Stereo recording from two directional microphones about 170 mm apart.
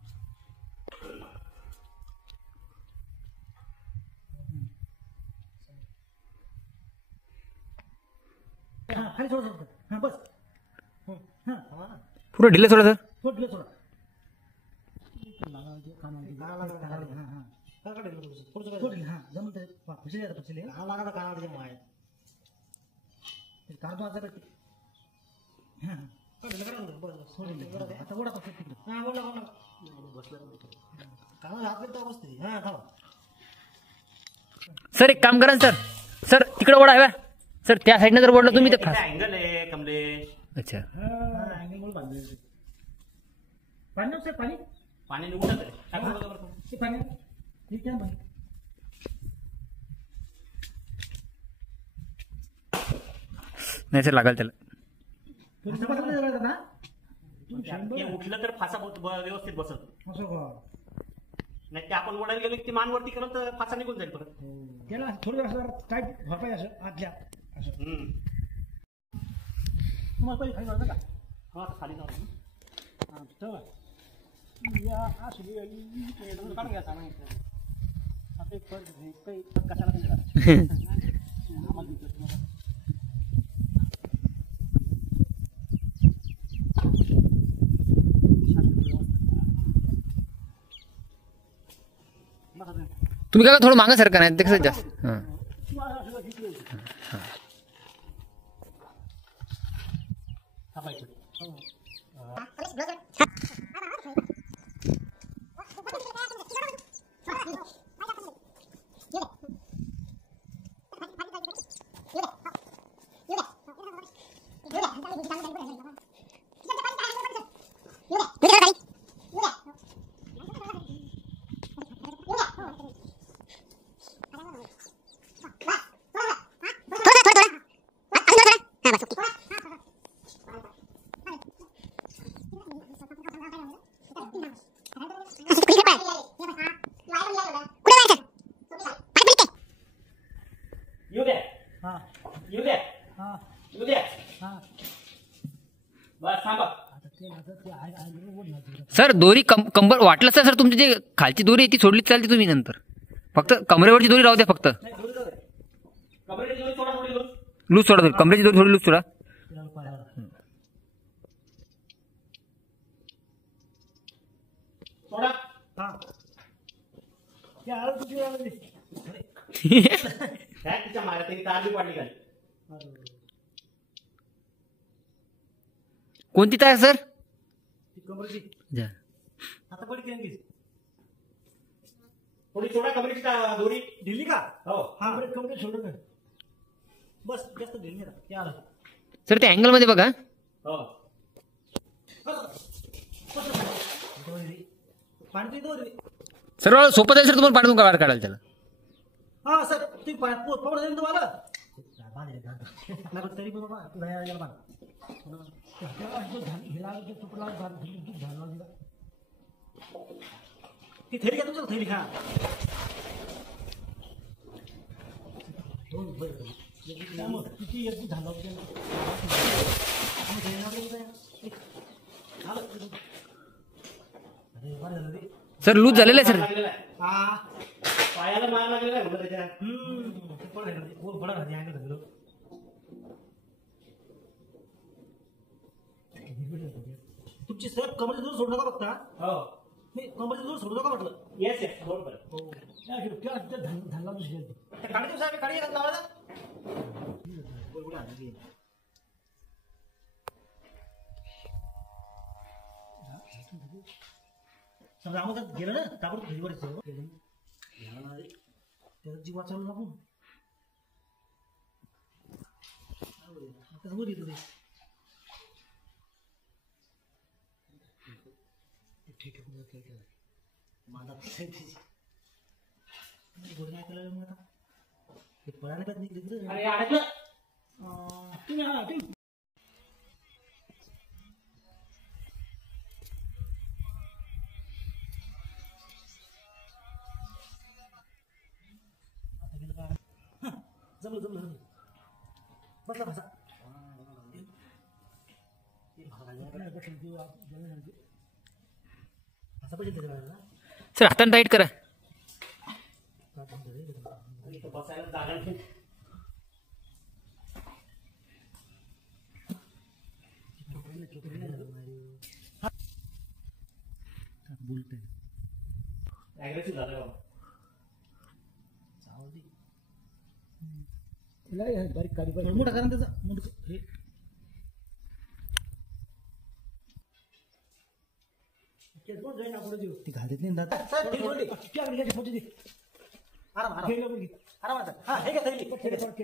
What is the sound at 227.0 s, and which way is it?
Speech, 50° right (ahead or behind).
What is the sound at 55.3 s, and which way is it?
Speech, 90° right.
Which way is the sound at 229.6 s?
45° right (ahead or behind).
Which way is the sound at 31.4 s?
55° right (ahead or behind).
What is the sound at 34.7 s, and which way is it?
A man's voice, 10° right (ahead or behind).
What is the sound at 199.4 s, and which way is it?
A man's voice, 35° right (ahead or behind).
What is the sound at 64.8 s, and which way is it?
Speech, 90° right.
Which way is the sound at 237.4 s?
35° right (ahead or behind).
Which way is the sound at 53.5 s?
15° right (ahead or behind).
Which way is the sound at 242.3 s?
5° right (ahead or behind).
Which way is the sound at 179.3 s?
5° right (ahead or behind).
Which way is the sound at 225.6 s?
10° right (ahead or behind).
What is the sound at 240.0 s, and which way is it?
A man's voice, 40° right (ahead or behind).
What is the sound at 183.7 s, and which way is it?
Speech, 40° right (ahead or behind).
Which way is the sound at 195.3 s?
35° right (ahead or behind).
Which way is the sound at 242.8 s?
25° right (ahead or behind).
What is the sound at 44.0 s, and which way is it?
A man's voice, 90° right.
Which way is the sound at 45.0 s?
15° right (ahead or behind).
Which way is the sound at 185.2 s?
25° right (ahead or behind).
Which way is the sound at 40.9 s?
90° right.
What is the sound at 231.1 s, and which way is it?
A man's voice, 30° right (ahead or behind).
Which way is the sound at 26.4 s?
65° right (ahead or behind).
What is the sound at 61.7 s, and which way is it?
A man's voice, 20° right (ahead or behind).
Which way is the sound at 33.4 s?
90° right.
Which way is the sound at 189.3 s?
20° right (ahead or behind).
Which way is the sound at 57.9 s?
20° right (ahead or behind).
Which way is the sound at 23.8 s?
90° right.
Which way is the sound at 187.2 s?
45° right (ahead or behind).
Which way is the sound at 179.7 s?
25° right (ahead or behind).